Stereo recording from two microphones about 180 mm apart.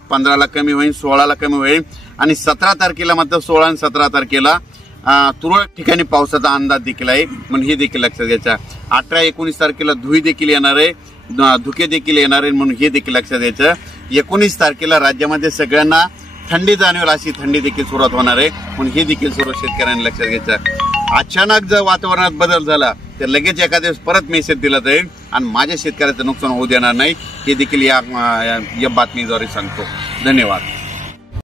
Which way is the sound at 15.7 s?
Centre (ahead or behind).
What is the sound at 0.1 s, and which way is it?
Speech, centre (ahead or behind).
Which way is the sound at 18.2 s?
Centre (ahead or behind).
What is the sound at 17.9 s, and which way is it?
Speech, 25° right (ahead or behind).